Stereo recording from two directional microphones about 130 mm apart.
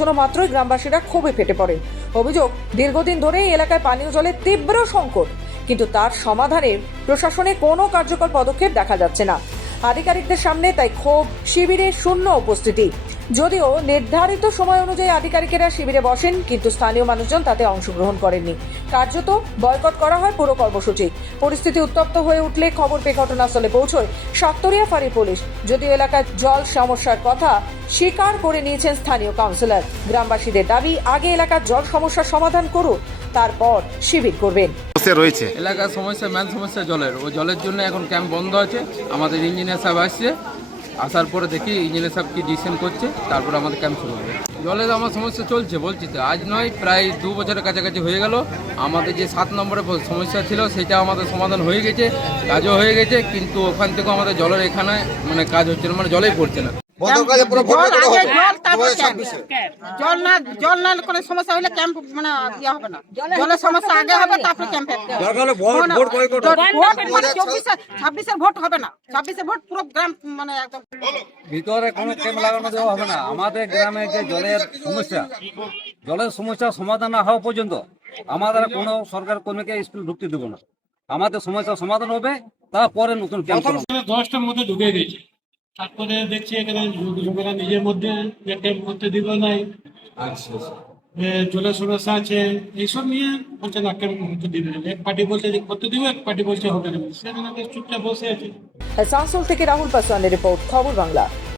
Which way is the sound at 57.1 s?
35° left (ahead or behind).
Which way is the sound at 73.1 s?
Centre (ahead or behind).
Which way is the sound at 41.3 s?
5° left (ahead or behind).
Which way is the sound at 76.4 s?
5° left (ahead or behind).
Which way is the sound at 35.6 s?
Centre (ahead or behind).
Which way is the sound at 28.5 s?
30° left (ahead or behind).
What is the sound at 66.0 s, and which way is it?
A man's voice, 50° left (ahead or behind).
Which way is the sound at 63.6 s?
10° left (ahead or behind).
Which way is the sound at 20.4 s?
15° right (ahead or behind).